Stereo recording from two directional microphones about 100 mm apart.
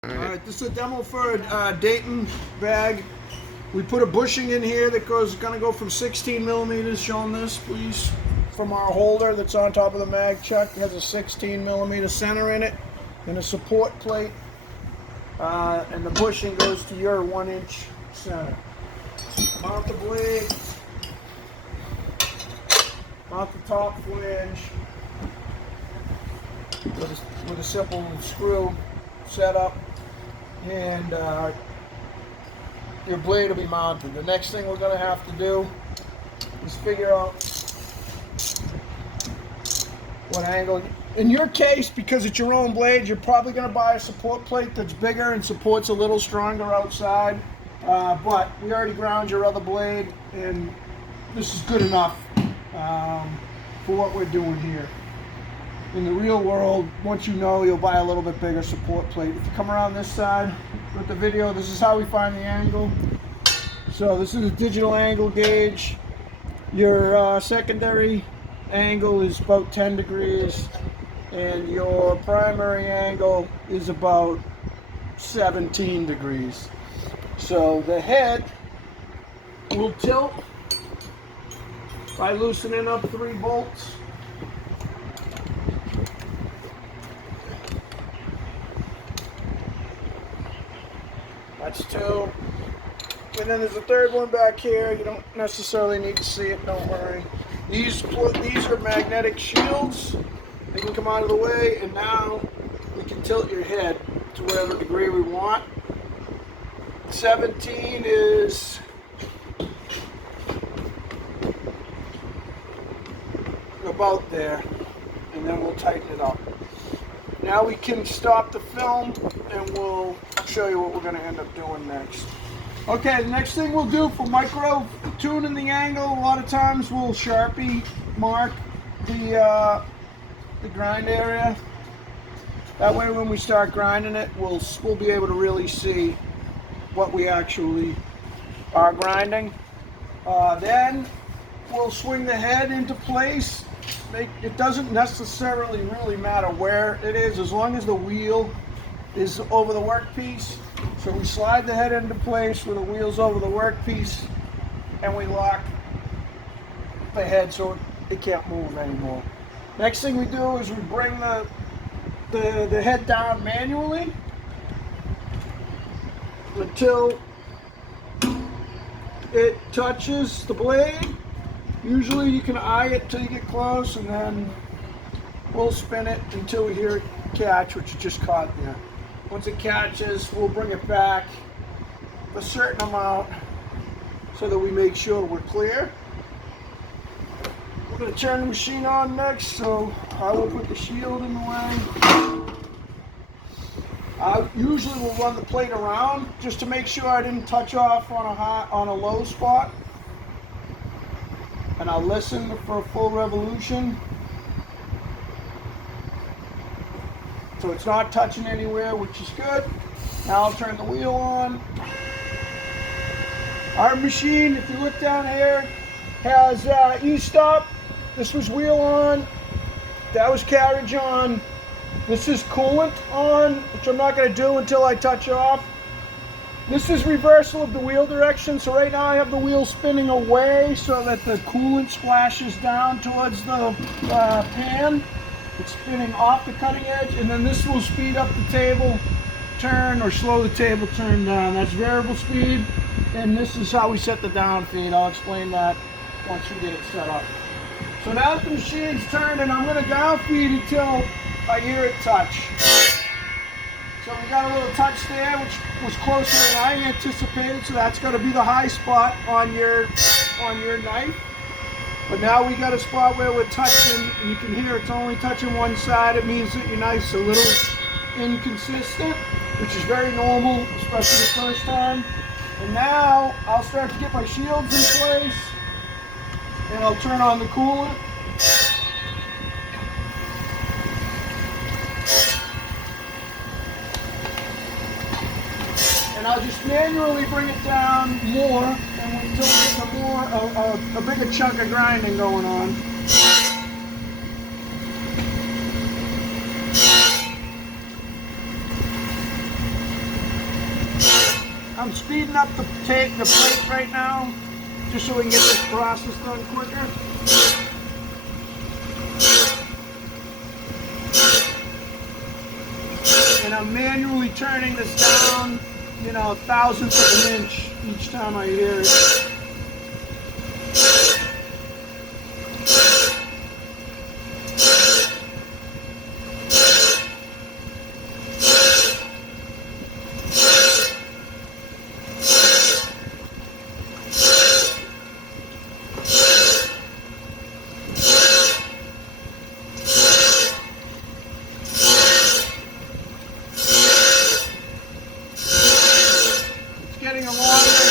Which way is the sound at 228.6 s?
40° right (ahead or behind).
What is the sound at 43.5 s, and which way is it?
A man's voice, 50° left (ahead or behind).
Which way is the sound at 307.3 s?
30° left (ahead or behind).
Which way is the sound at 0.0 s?
10° left (ahead or behind).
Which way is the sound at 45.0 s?
30° left (ahead or behind).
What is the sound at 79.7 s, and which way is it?
Speech, 70° left (ahead or behind).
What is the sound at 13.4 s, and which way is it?
Speech, 60° left (ahead or behind).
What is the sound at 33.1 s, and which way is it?
A man's voice, 55° left (ahead or behind).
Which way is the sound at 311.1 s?
30° left (ahead or behind).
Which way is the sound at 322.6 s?
35° left (ahead or behind).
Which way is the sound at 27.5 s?
45° left (ahead or behind).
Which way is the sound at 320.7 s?
30° left (ahead or behind).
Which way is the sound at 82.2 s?
35° left (ahead or behind).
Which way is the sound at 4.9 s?
10° left (ahead or behind).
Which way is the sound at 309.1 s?
30° left (ahead or behind).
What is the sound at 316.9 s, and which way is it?
Speech, 30° left (ahead or behind).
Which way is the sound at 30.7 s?
50° left (ahead or behind).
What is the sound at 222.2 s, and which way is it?
Speech, 30° right (ahead or behind).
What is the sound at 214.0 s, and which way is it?
Speech, 80° right.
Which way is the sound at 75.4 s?
65° right (ahead or behind).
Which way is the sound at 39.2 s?
5° left (ahead or behind).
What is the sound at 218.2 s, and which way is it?
Speech, 35° right (ahead or behind).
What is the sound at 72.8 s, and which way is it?
Speech, 30° right (ahead or behind).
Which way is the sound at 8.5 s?
80° left.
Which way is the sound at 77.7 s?
50° right (ahead or behind).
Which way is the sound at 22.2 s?
10° right (ahead or behind).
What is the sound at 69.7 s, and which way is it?
Speech, 70° right (ahead or behind).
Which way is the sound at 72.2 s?
50° right (ahead or behind).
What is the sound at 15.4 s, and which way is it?
Speech, 30° left (ahead or behind).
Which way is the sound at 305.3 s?
35° left (ahead or behind).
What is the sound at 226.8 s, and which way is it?
Speech, 20° right (ahead or behind).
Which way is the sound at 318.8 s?
35° left (ahead or behind).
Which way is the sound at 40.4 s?
50° left (ahead or behind).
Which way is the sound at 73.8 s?
90° right.